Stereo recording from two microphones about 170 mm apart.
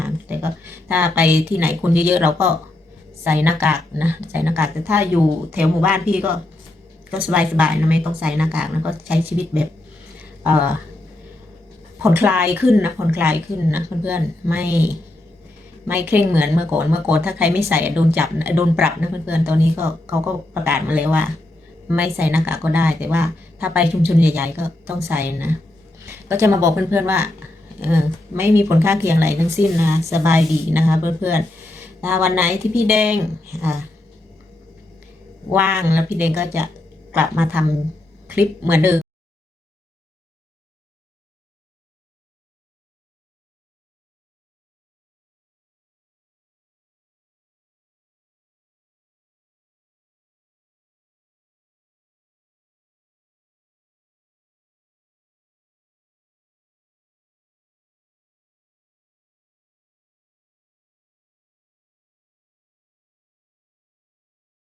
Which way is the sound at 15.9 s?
10° right (ahead or behind).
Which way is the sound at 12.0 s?
15° right (ahead or behind).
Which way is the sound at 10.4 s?
10° right (ahead or behind).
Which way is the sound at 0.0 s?
15° right (ahead or behind).